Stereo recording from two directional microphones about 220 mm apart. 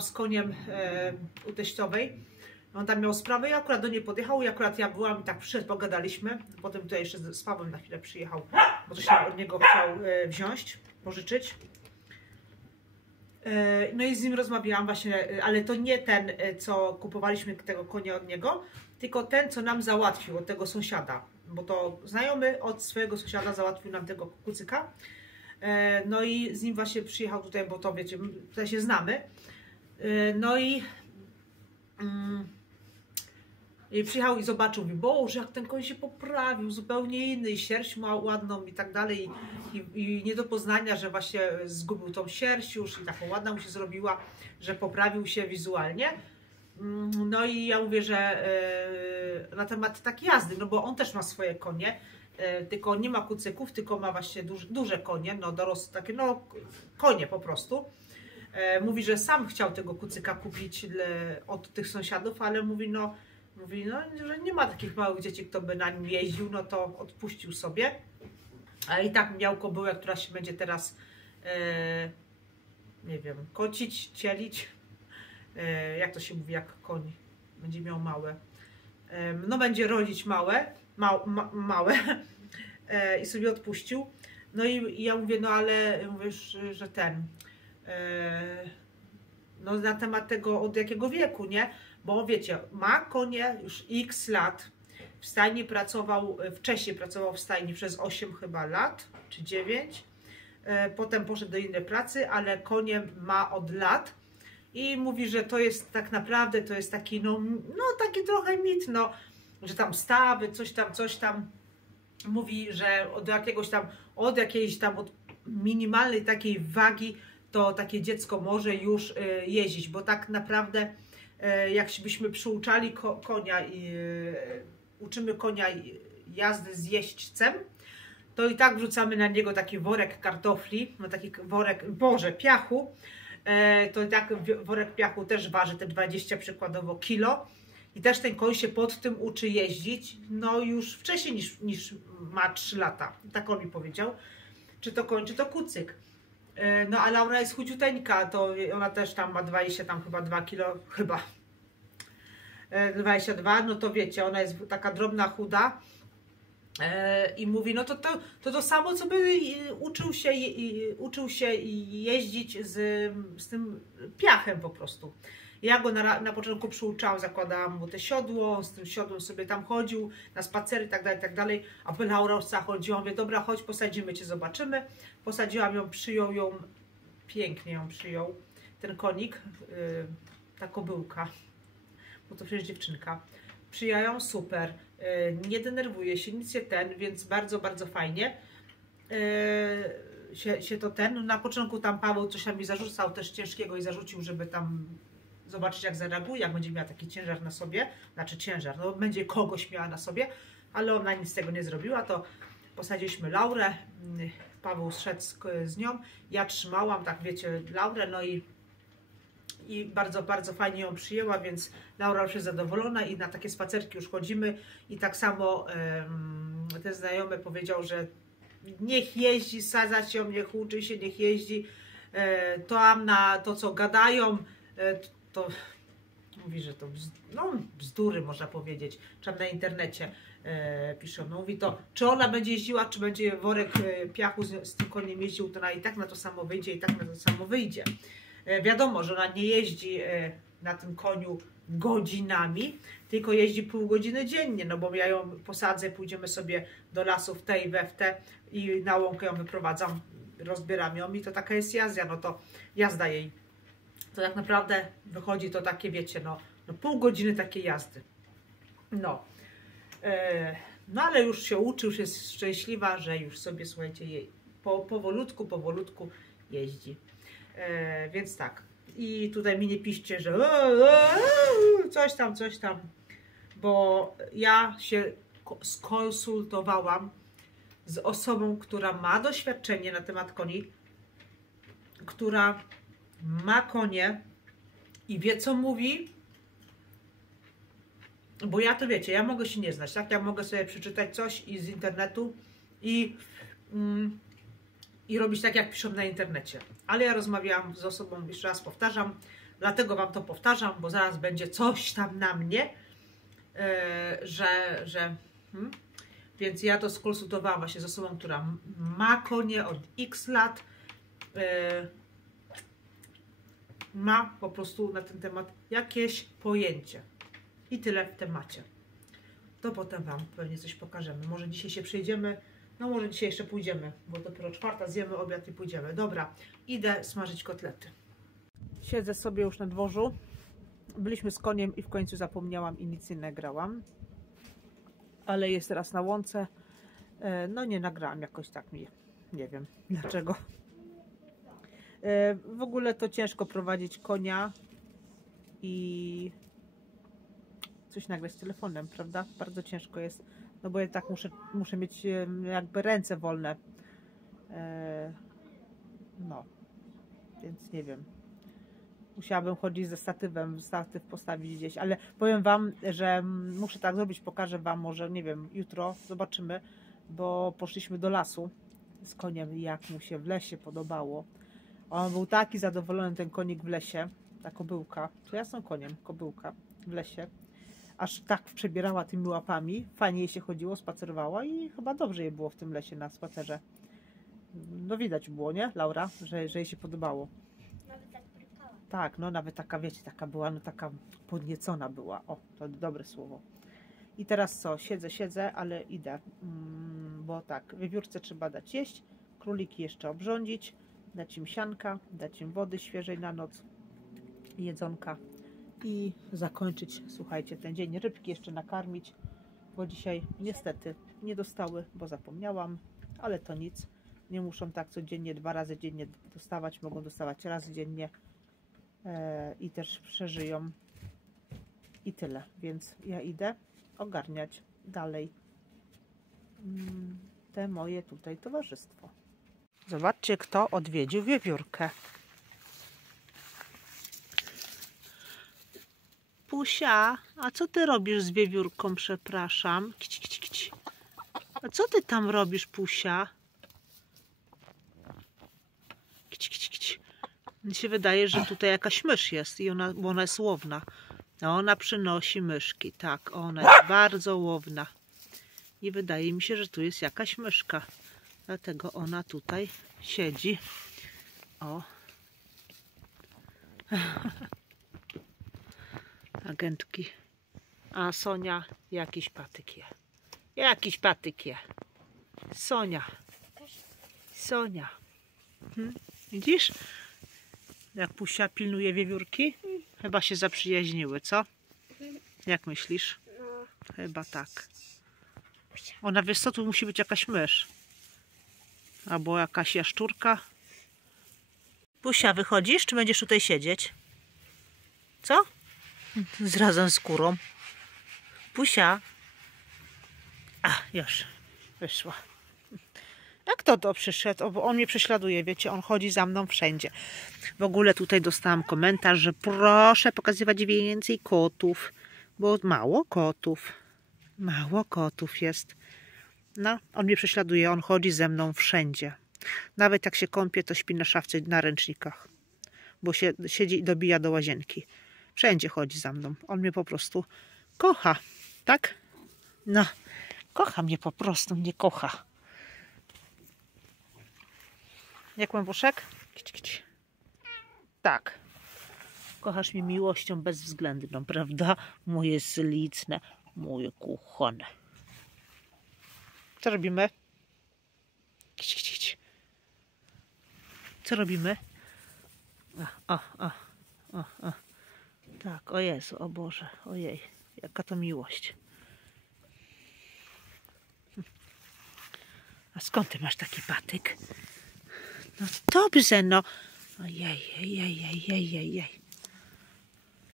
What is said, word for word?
z koniem e, u teściowej. On tam miał sprawę i akurat do niej podjechał i akurat ja byłam i tak przyszedł, pogadaliśmy. Potem tutaj jeszcze z Pawłem na chwilę przyjechał, bo coś tam od niego chciał e, wziąć, pożyczyć. E, no i z nim rozmawiałam właśnie, ale to nie ten, co kupowaliśmy tego konia od niego, tylko ten, co nam załatwił od tego sąsiada. Bo to znajomy od swojego sąsiada załatwił nam tego kucyka. E, no i z nim właśnie przyjechał tutaj, bo to wiecie, tutaj się znamy. E, no i... Mm, I przyjechał i zobaczył mi, Boże, jak ten koń się poprawił, zupełnie inny, i sierść ma ładną i tak dalej. I, i nie do poznania, że właśnie zgubił tą sierść już i taką ładna mu się zrobiła, że poprawił się wizualnie. No i ja mówię, że yy, na temat tak jazdy, no bo on też ma swoje konie, yy, tylko nie ma kucyków, tylko ma właśnie duże, duże konie, no dorosłe, takie no konie po prostu. Yy, mówi, że sam chciał tego kucyka kupić dla, od tych sąsiadów, ale mówi, no Mówi, no, że nie ma takich małych dzieci, kto by na nim jeździł, no to odpuścił sobie. A i tak miał kobyłę, która się będzie teraz, e, nie wiem, kocić, cielić. E, jak to się mówi, jak koń będzie miał małe. E, no będzie rodzić małe, ma, ma, małe e, i sobie odpuścił. No i, i ja mówię, no ale mówisz, że ten, e, no na temat tego od jakiego wieku, nie? Bo wiecie, ma konie już x lat, w stajni pracował, wcześniej pracował w stajni przez osiem chyba lat, czy dziewięć, potem poszedł do innej pracy, ale konie ma od lat i mówi, że to jest tak naprawdę, to jest taki, no, no taki trochę mit, no, że tam stawy, coś tam, coś tam, mówi, że od jakiegoś tam, od jakiejś tam, od minimalnej takiej wagi, to takie dziecko może już jeździć, bo tak naprawdę jakbyśmy przyuczali konia i uczymy konia jazdy z jeźdźcem, to i tak wrzucamy na niego taki worek kartofli, no taki worek, boże, piachu, to i tak worek piachu też waży te dwadzieścia przykładowo kilo i też ten koń się pod tym uczy jeździć, no już wcześniej niż, niż ma trzy lata, tak on mi powiedział, czy to koń, czy to kucyk. No a Laura jest chudziuteńka, to ona też tam ma dwadzieścia tam chyba dwa kilo, chyba dwadzieścia dwa, no to wiecie, ona jest taka drobna, chuda i mówi, no to to, to, to samo, co by uczył się, uczył się jeździć z, z tym piachem po prostu. Ja go na, na początku przyuczałam, zakładałam mu te siodło, z tym siodłem sobie tam chodził na spacery i tak dalej, tak dalej, a by Laura chodziła, mówię, dobra, chodź, posadzimy cię, zobaczymy. Posadziłam ją, przyjął ją, pięknie ją przyjął, ten konik, yy, ta kobyłka, bo to przecież dziewczynka. Przyjął ją super, yy, nie denerwuje się, nic nie ten, więc bardzo, bardzo fajnie. Yy, się, się to ten, na początku tam Paweł coś tam mi zarzucał też ciężkiego i zarzucił, żeby tam zobaczyć, jak zareaguje, jak będzie miała taki ciężar na sobie, znaczy ciężar, no będzie kogoś miała na sobie, ale ona nic z tego nie zrobiła, to posadziliśmy Laurę, Paweł zszedł z, z nią, ja trzymałam, tak wiecie, Laurę, no i, i bardzo, bardzo fajnie ją przyjęła, więc Laura już jest zadowolona i na takie spacerki już chodzimy i tak samo um, ten znajomy powiedział, że niech jeździ, sadzać ją, niech uczy się, niech jeździ, e, to tam na to, co gadają, e, to mówi, że to no, bzdury można powiedzieć, czy na internecie e, piszą, no mówi to, czy ona będzie jeździła, czy będzie worek e, piachu z, z tym koniem jeździł, to ona i tak na to samo wyjdzie, i tak na to samo wyjdzie. E, wiadomo, że ona nie jeździ e, na tym koniu godzinami, tylko jeździ pół godziny dziennie, no bo ja ją posadzę, pójdziemy sobie do lasu w te i we w te i na łąkę ją wyprowadzam, rozbieram ją i to taka jest jazda, no to jazda jej. To tak naprawdę wychodzi to takie, wiecie, no, no pół godziny takiej jazdy. No. E, no ale już się uczy, już jest szczęśliwa, że już sobie, słuchajcie, jej po, powolutku, powolutku jeździ. E, więc tak. I tutaj mi nie piszcie, że coś tam, coś tam. Bo ja się skonsultowałam z osobą, która ma doświadczenie na temat koni, która ma konie i wie, co mówi, Bo ja to wiecie, ja mogę się nie znać, tak? Ja mogę sobie przeczytać coś i z internetu i, mm, i robić tak, jak piszą na internecie. Ale ja rozmawiam z osobą, jeszcze raz powtarzam, dlatego Wam to powtarzam, bo zaraz będzie coś tam na mnie, yy, że... że hmm? Więc ja to skonsultowałam właśnie z osobą, która ma konie od X lat, yy, ma po prostu na ten temat jakieś pojęcie. I tyle w temacie. To potem Wam pewnie coś pokażemy. Może dzisiaj się przejdziemy, no może dzisiaj jeszcze pójdziemy, bo dopiero czwarta, zjemy obiad i pójdziemy. Dobra, idę smażyć kotlety. Siedzę sobie już na dworzu. Byliśmy z koniem i w końcu zapomniałam i nic nie nagrałam. Ale jest teraz na łące. No nie nagrałam jakoś tak mi, nie wiem dlaczego. W ogóle to ciężko prowadzić konia i coś nagrać z telefonem, prawda? Bardzo ciężko jest, no bo ja tak muszę, muszę mieć jakby ręce wolne. No, więc nie wiem. Musiałabym chodzić ze statywem, statyw postawić gdzieś, ale powiem Wam, że muszę tak zrobić, pokażę Wam może, nie wiem, jutro zobaczymy, bo poszliśmy do lasu z koniem, jak mu się w lesie podobało. On był taki zadowolony, ten konik w lesie, ta kobyłka, to ja są koniem, kobyłka w lesie, aż tak przebierała tymi łapami, fajnie jej się chodziło, spacerowała i chyba dobrze jej było w tym lesie na spacerze. No widać było, nie, Laura, że, że jej się podobało. Tak, no nawet taka, wiecie, taka była, no taka podniecona była. O, to dobre słowo. I teraz co? Siedzę, siedzę, ale idę. Mm, bo tak, wiewiórce trzeba dać jeść, króliki jeszcze obrządzić, dać im sianka, dać im wody świeżej na noc, jedzonka i zakończyć, słuchajcie, ten dzień. Rybki jeszcze nakarmić, bo dzisiaj niestety nie dostały, bo zapomniałam, ale to nic. Nie muszą tak codziennie, dwa razy dziennie dostawać, mogą dostawać raz dziennie. I też przeżyją i tyle, więc ja idę ogarniać dalej te moje tutaj towarzystwo. Zobaczcie, kto odwiedził wiewiórkę. Pusia, a co ty robisz z wiewiórką, przepraszam? Kici, kici, kici. A co ty tam robisz, Pusia? Kici, kici, kici. Mi się wydaje, że tutaj jakaś mysz jest i ona, bo ona jest łowna. Ona przynosi myszki, tak, ona jest bardzo łowna. I wydaje mi się, że tu jest jakaś myszka. Dlatego ona tutaj siedzi. O. Agentki. A Sonia jakiś patyk je. Jakiś patyk je. Sonia. Sonia. Hmm? Widzisz? Jak Pusia pilnuje wiewiórki? Chyba się zaprzyjaźniły, co? Jak myślisz? No. Chyba tak. Ona, wiesz co, tu musi być jakaś mysz. Albo jakaś jaszczurka. Pusia, wychodzisz, czy będziesz tutaj siedzieć? Co? Z razem z kurą. Pusia. A, już. Wyszła. Jak to to przyszedł? Bo on mnie prześladuje, wiecie, on chodzi za mną wszędzie. W ogóle tutaj dostałam komentarz, że proszę pokazywać więcej kotów, bo mało kotów. Mało kotów jest. No, on mnie prześladuje, on chodzi ze mną wszędzie. Nawet jak się kąpie, to śpi na szafce na ręcznikach, bo się siedzi i dobija do łazienki. Wszędzie chodzi za mną. On mnie po prostu kocha, tak? No, kocha mnie po prostu, mnie kocha. Jak łębuszek? Kici, kici. Tak. Kochasz mnie miłością bezwzględną, prawda? Moje slicne, moje kochane. Co robimy? Kici, kici, kici. Co robimy? O, o, o, o, o. Tak, o Jezu, o Boże, ojej, jaka to miłość. A skąd ty masz taki patyk? No dobrze, no. Ojej, ojej, ojej, ojej.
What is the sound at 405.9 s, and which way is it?
Speech, 20° left (ahead or behind).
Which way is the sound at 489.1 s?
5° right (ahead or behind).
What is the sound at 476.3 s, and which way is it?
Speech, centre (ahead or behind).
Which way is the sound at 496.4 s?
15° left (ahead or behind).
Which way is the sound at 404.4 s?
10° left (ahead or behind).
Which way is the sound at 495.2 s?
Centre (ahead or behind).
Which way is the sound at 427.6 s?
10° left (ahead or behind).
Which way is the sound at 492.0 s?
Centre (ahead or behind).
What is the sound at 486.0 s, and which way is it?
Speech, centre (ahead or behind).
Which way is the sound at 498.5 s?
10° left (ahead or behind).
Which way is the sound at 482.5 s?
5° left (ahead or behind).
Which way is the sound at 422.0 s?
10° left (ahead or behind).